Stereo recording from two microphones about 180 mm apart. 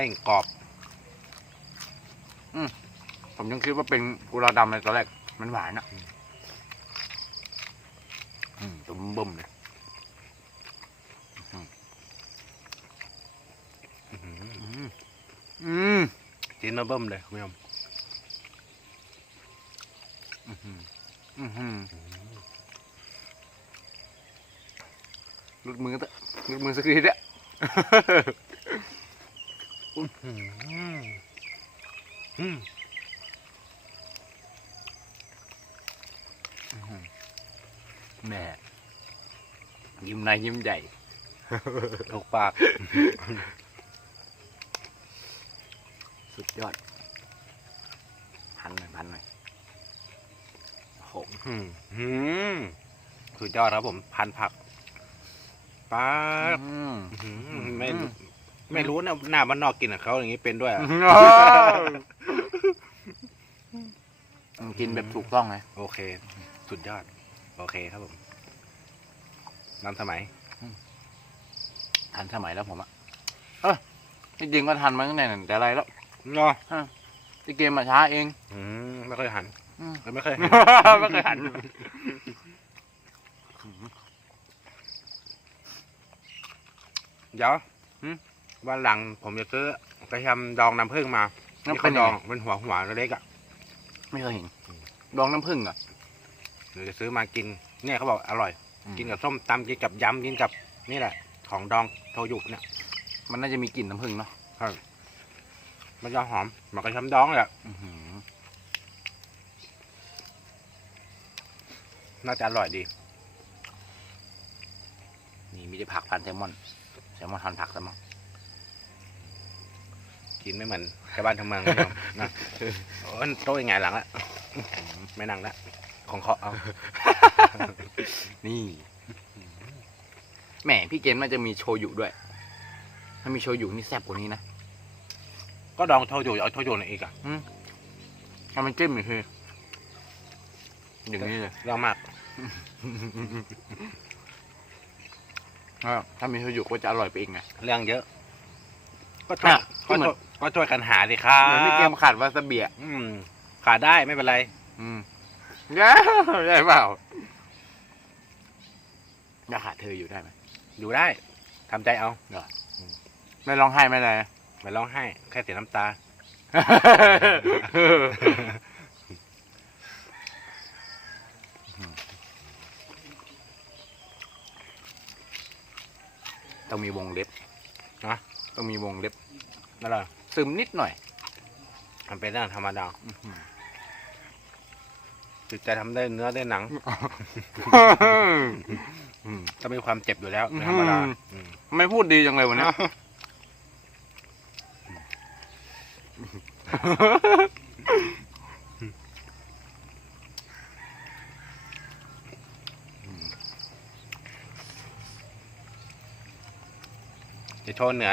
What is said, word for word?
แป้งกรอบอืมผมยังคิดว่าเป็นกุหลาบดำเลยตอนแรกมันหวานอ่ะอืมตัวบึ้มเลยอืมจีนมาเบิ่มเลยคุณผู้ชมอืมอืมอืมหลุดมือตะหลุดมือสักทีเด้ออืมอืมแม่ยิ้มในยิ้มใหญ่ถูกปากสุดยอดพันหน่อยพันหน่อยโหสุดยอดครับผมพันผักป้าไม่ไม่รู้นะหน้าบ้านนอกกินกับเขาอย่างนี้เป็นด้วยกินแบบถูกต้องไหมโอเคสุดยอดโอเคครับผมทันสมัยทันสมัยแล้วผมอะเออจริงๆก็ทันมาตั้งแต่แต่อะไรแล้วเนาะที่เกมมาช้าเองอืมไม่เคยหันไม่เคยไม่เคยหันเดี๋ยววันหลังผมจะซื้อกระเทียมดองน้ำผึ้งมาน้ำผึ้งดองมันหัวหัวเล็กอ่ะไม่เคยเห็นดองน้ำผึ้งอ่ะเดี๋ยวจะซื้อมากินเนี่ยเขาบอกอร่อยกินกับส้มตำกินกับยำกินกับนี่แหละของดองโทยุเนี่ยมันน่าจะมีกลิ่นน้ำผึ้งเนาะใช่มันจะหอมเหมือนกระเทียมดองเลยน่าจะอร่อยดีนี่มีแต่ผักพันแซลมอนแซลมอนทานผักแล้วมั้งกินไม่เหมือนชาวบ้านชาวเมืองนะโอ้โต้ยังไงหลังละไม่นั่งละของเคาะเอานี่แหมพี่เกณฑ์มันจะมีโชยุด้วยถ้ามีโชยุนี่แซ่บกว่านี้นะก็ดองโชยุเอาโชยุอะไรอีกอ่ะทำมันจิ้มอีกคืออย่างนี้เลยเรามากถ้ามีโชยุก็จะอร่อยไปอีกไงเรื่องเยอะก็ช่วยก็ช่วยกันหาดิครับเหมือนพี่เกมขาดวาซาบิอืมขาดได้ไม่เป็นไรอืมได้ได้เปล่าจะขาดเธออยู่ได้ไหมอยู่ได้ทำใจเอาเหรอไม่ร้องไห้ไม่อะไรไม่ร้องไห้แค่เสียน้ำตาต้องมีวงเล็บนะต้องมีวงเล็บนั่นแหละซึมนิดหน่อยทำเป็นเรื่องธรรมดาจิตใจทำได้เนื้อได้หนังจะมีความเจ็บอยู่แล้วธรรมดาไม่พูดดีจังเลยวันนี้จะโชว์เหนือ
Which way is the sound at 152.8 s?
10° left (ahead or behind).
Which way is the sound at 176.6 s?
10° right (ahead or behind).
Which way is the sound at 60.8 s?
10° right (ahead or behind).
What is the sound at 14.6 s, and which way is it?
Insect, 10° right (ahead or behind).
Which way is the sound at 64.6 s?
10° right (ahead or behind).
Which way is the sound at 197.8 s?
10° right (ahead or behind).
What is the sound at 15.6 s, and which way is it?
Speech, 15° right (ahead or behind).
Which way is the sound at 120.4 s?
5° left (ahead or behind).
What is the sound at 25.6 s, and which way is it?
Cricket, 10° right (ahead or behind).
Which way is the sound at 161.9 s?
5° left (ahead or behind).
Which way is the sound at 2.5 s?
15° right (ahead or behind).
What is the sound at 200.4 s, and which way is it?
Chicken, 30° left (ahead or behind).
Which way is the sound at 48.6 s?
10° right (ahead or behind).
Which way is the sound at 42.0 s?
10° left (ahead or behind).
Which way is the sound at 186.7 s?
15° right (ahead or behind).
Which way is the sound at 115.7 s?
15° right (ahead or behind).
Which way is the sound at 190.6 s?
10° right (ahead or behind).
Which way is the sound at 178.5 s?
15° right (ahead or behind).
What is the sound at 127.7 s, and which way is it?
Speech, 10° right (ahead or behind).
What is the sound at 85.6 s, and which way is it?
Cricket, 10° right (ahead or behind).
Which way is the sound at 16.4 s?
5° left (ahead or behind).